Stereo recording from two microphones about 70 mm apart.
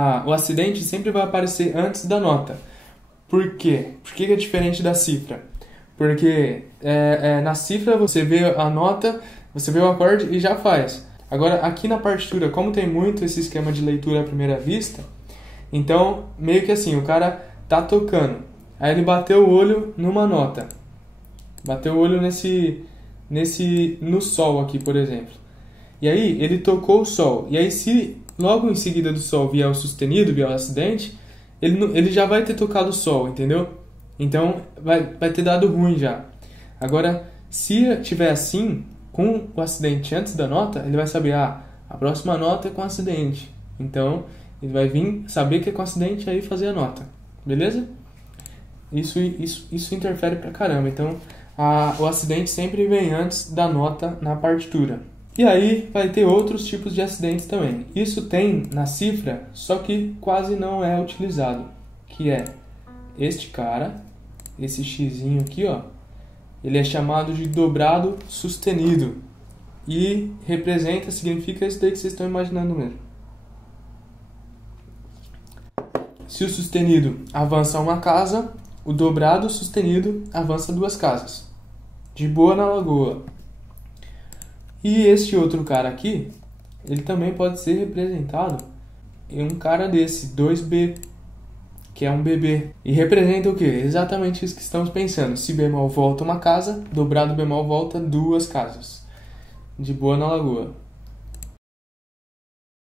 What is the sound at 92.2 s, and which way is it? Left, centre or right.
Speech, centre.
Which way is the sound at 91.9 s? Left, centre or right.
Centre.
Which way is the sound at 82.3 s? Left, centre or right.
Centre.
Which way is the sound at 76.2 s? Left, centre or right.
Centre.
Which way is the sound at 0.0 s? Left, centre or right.
Centre.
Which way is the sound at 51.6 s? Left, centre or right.
Centre.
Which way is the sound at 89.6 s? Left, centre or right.
Centre.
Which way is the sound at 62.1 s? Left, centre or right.
Centre.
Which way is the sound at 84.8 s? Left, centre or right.
Centre.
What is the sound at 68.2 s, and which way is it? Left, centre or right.
A woman's voice, centre.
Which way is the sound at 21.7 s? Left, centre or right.
Centre.